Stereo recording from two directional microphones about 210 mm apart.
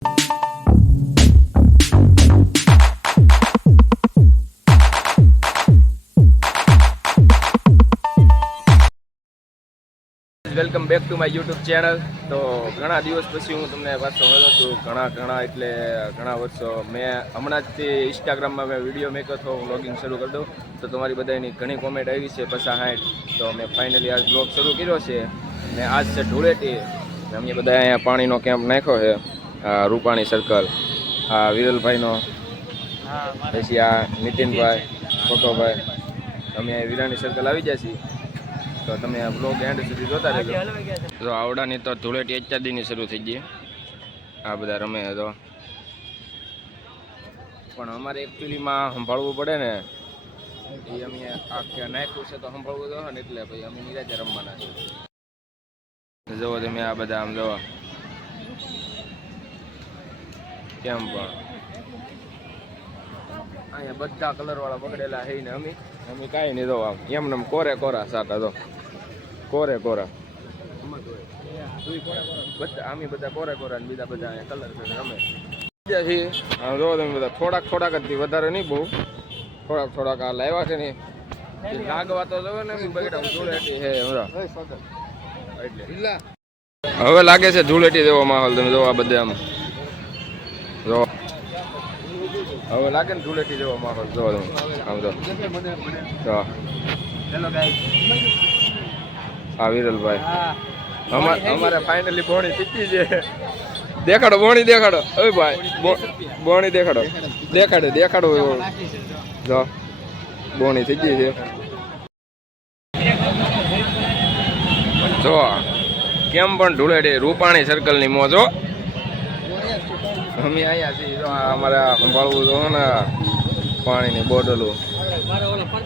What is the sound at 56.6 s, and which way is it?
Speech, centre (ahead or behind).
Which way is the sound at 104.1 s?
Centre (ahead or behind).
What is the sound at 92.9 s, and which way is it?
Speech, 15° left (ahead or behind).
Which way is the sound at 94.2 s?
15° left (ahead or behind).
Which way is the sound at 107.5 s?
25° left (ahead or behind).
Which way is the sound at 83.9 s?
15° right (ahead or behind).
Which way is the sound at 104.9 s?
5° left (ahead or behind).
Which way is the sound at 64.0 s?
10° left (ahead or behind).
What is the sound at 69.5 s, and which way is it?
Speech, 15° left (ahead or behind).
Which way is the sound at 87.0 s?
Centre (ahead or behind).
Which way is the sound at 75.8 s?
15° left (ahead or behind).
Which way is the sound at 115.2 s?
5° left (ahead or behind).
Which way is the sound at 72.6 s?
10° left (ahead or behind).